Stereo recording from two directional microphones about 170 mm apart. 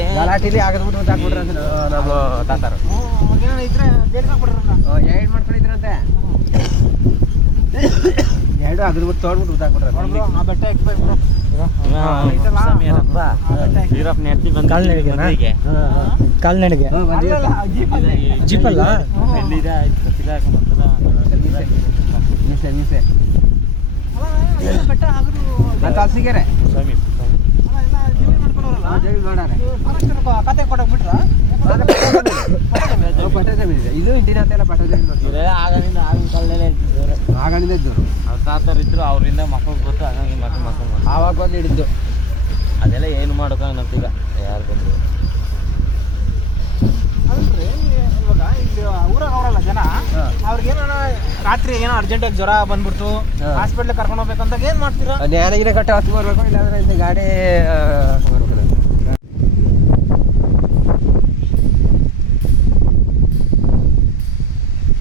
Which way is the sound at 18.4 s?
25° right (ahead or behind).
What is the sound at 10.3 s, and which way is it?
Speech, 30° left (ahead or behind).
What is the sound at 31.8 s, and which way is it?
Speech, 10° right (ahead or behind).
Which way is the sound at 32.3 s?
Centre (ahead or behind).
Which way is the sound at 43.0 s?
15° left (ahead or behind).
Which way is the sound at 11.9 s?
Centre (ahead or behind).